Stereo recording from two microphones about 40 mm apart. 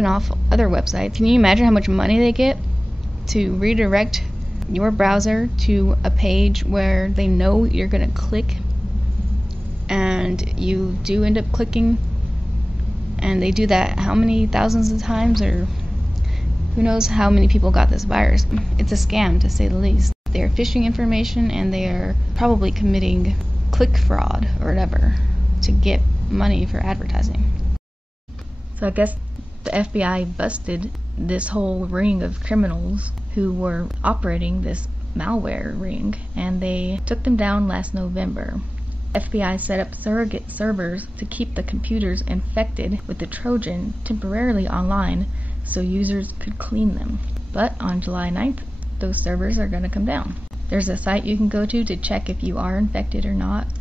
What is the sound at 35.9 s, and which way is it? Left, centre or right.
Speech, right.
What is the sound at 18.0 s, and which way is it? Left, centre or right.
Speech, centre.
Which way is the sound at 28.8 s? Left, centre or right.
Right.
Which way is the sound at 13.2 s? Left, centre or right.
Centre.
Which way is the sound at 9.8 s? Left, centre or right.
Centre.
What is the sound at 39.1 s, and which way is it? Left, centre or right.
A woman's voice, right.